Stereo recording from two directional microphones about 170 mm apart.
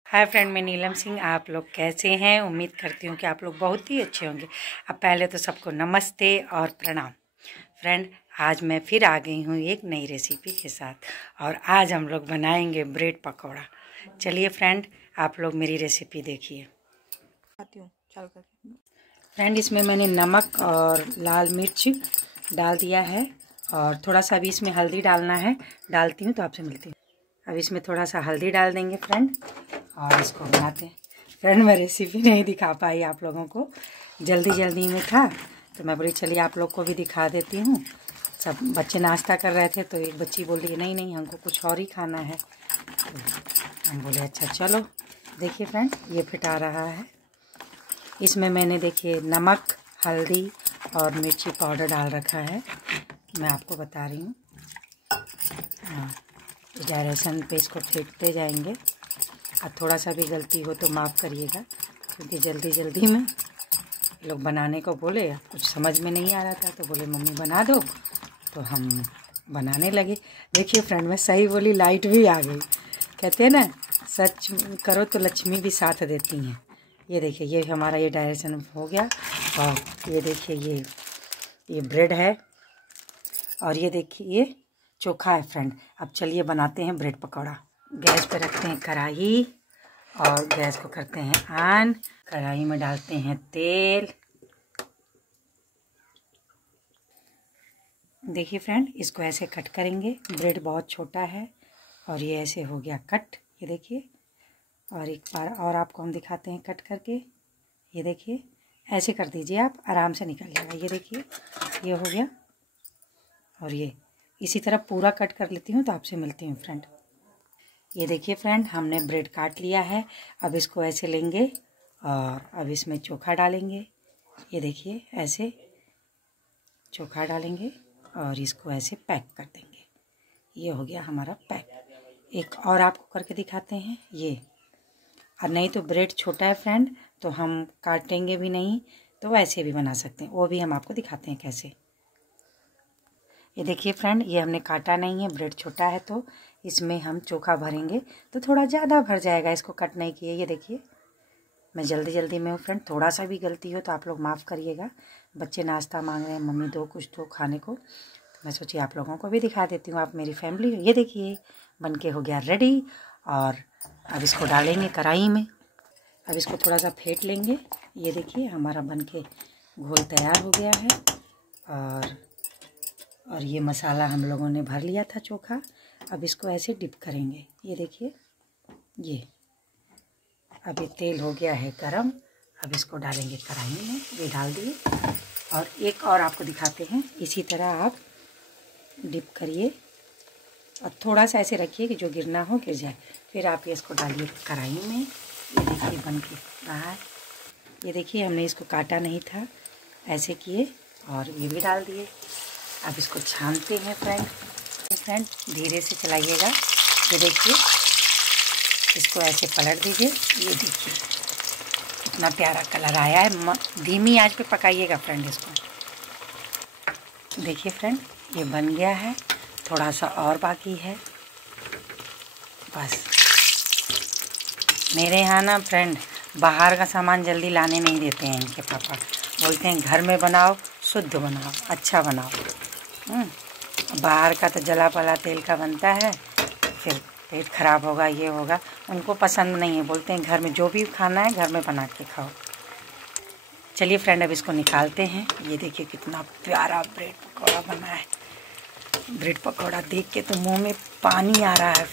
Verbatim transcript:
Hi friend, मैं नीलम सिंह। आप लोग कैसे हैं? उम्मीद करती हूँ कि आप लोग बहुत ही अच्छे होंगे। अब पहले तो सबको नमस्ते और प्रणाम। फ्रेंड, आज मैं फिर आ गई हूँ एक नई रेसिपी के साथ और आज हम लोग बनाएंगे ब्रेड पकौड़ा। चलिए फ्रेंड, आप लोग मेरी रेसिपी देखिए। आती हूँ चल कर। फ्रेंड, इसमें मैंने नमक और लाल मिर्च डाल दिया है और थोड़ा सा अभी इसमें हल्दी डालना है। डालती हूँ तो आपसे मिलती हूँ। अब इसमें थोड़ा सा हल्दी डाल देंगे फ्रेंड और इसको बनाते हैं। फ्रेंड, मैं रेसिपी नहीं दिखा पाई आप लोगों को, जल्दी जल्दी में था तो मैं बोली चलिए आप लोग को भी दिखा देती हूँ। सब बच्चे नाश्ता कर रहे थे तो एक बच्ची बोल रही नहीं नहीं हमको कुछ और ही खाना है, तो हम बोले अच्छा चलो। देखिए फ्रेंड, ये फिटा रहा है। इसमें मैंने देखिए नमक, हल्दी और मिर्ची पाउडर डाल रखा है। मैं आपको बता रही हूँ। हाँ, डायरेक्शन पे इसको फेंटते जाएंगे और थोड़ा सा भी गलती हो तो माफ़ करिएगा, क्योंकि जल्दी जल्दी में लोग बनाने को बोले, कुछ समझ में नहीं आ रहा था तो बोले मम्मी बना दो, तो हम बनाने लगे। देखिए फ्रेंड, मैं सही बोली, लाइट भी आ गई। कहते हैं ना, सच करो तो लक्ष्मी भी साथ देती हैं। ये देखिए, ये हमारा ये डायरेक्शन हो गया और ये देखिए ये ये ब्रेड है और ये देखिए ये चोखा है फ्रेंड। अब चलिए बनाते हैं ब्रेड पकौड़ा। गैस पे रखते हैं कढ़ाई और गैस को करते हैं ऑन। कढ़ाई में डालते हैं तेल। देखिए फ्रेंड, इसको ऐसे कट करेंगे। ब्रेड बहुत छोटा है और ये ऐसे हो गया कट। ये देखिए, और एक बार और आपको हम दिखाते हैं कट करके। ये देखिए, ऐसे कर दीजिए आप, आराम से निकल जाएगा। ये देखिए, ये हो गया और ये इसी तरह पूरा कट कर लेती हूँ तो आपसे मिलती हूँ फ्रेंड। ये देखिए फ्रेंड, हमने ब्रेड काट लिया है। अब इसको ऐसे लेंगे और अब इसमें चोखा डालेंगे। ये देखिए, ऐसे चोखा डालेंगे और इसको ऐसे पैक कर देंगे। ये हो गया हमारा पैक। एक और आपको करके दिखाते हैं ये। और नहीं तो ब्रेड छोटा है फ्रेंड तो हम काटेंगे भी नहीं, तो ऐसे भी बना सकते हैं। वो भी हम आपको दिखाते हैं कैसे। ये देखिए फ्रेंड, ये हमने काटा नहीं है, ब्रेड छोटा है तो इसमें हम चोखा भरेंगे तो थोड़ा ज़्यादा भर जाएगा। इसको कट नहीं किए। ये देखिए, मैं जल्दी जल्दी में हूँ फ्रेंड, थोड़ा सा भी गलती हो तो आप लोग माफ़ करिएगा। बच्चे नाश्ता मांग रहे हैं, मम्मी दो कुछ दो खाने को, तो मैं सोची आप लोगों को भी दिखा देती हूँ, आप मेरी फैमिली। ये देखिए, बन के हो गया रेडी और अब इसको डालेंगे कढ़ाई में। अब इसको थोड़ा सा फेंट लेंगे। ये देखिए, हमारा बन के घोल तैयार हो गया है और और ये मसाला हम लोगों ने भर लिया था चोखा। अब इसको ऐसे डिप करेंगे। ये देखिए, ये अभी तेल हो गया है गरम। अब इसको डालेंगे कढ़ाई में। ये डाल दिए और एक और आपको दिखाते हैं। इसी तरह आप डिप करिए और थोड़ा सा ऐसे रखिए कि जो गिरना हो गिर जाए। फिर आप ये इसको डालिए कढ़ाई में। ये देखिए बन के रहा है। ये देखिए, हमने इसको काटा नहीं था, ऐसे किए और ये भी डाल दिए। अब इसको छानते हैं फ्रेंड। फ्रेंड धीरे से चलाइएगा। ये देखिए, इसको ऐसे पलट दीजिए। ये देखिए कितना प्यारा कलर आया है। धीमी आंच पे पकाइएगा फ्रेंड इसको। देखिए फ्रेंड, ये बन गया है। थोड़ा सा और बाकी है बस। मेरे यहाँ ना फ्रेंड बाहर का सामान जल्दी लाने नहीं देते हैं इनके पापा। बोलते हैं घर में बनाओ, शुद्ध बनाओ, अच्छा बनाओ। बाहर का तो जला पला तेल का बनता है, फिर पेट खराब होगा, ये होगा। उनको पसंद नहीं है। बोलते हैं घर में जो भी खाना है घर में बना के खाओ। चलिए फ्रेंड, अब इसको निकालते हैं। ये देखिए कितना प्यारा ब्रेड पकौड़ा बना है। ब्रेड पकौड़ा देख के तो मुंह में पानी आ रहा है।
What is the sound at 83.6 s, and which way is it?
Speech, 15° left (ahead or behind).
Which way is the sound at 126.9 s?
35° left (ahead or behind).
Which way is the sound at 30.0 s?
35° left (ahead or behind).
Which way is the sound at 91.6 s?
5° left (ahead or behind).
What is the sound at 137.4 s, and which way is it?
Speech, 35° left (ahead or behind).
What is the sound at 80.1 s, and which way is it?
Speech, 10° left (ahead or behind).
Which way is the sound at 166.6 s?
30° left (ahead or behind).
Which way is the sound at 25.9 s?
Centre (ahead or behind).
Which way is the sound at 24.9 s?
25° left (ahead or behind).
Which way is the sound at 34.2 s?
25° left (ahead or behind).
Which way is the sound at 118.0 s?
20° left (ahead or behind).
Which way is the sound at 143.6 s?
45° left (ahead or behind).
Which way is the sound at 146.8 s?
20° left (ahead or behind).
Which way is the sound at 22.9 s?
25° left (ahead or behind).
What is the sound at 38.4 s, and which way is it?
Speech, 25° left (ahead or behind).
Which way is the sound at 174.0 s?
20° left (ahead or behind).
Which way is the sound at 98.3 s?
45° left (ahead or behind).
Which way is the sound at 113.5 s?
35° left (ahead or behind).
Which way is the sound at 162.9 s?
25° left (ahead or behind).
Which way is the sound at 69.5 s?
35° left (ahead or behind).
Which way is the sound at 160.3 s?
20° left (ahead or behind).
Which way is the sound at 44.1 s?
25° left (ahead or behind).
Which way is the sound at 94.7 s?
Centre (ahead or behind).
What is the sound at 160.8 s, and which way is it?
A woman's voice, 45° left (ahead or behind).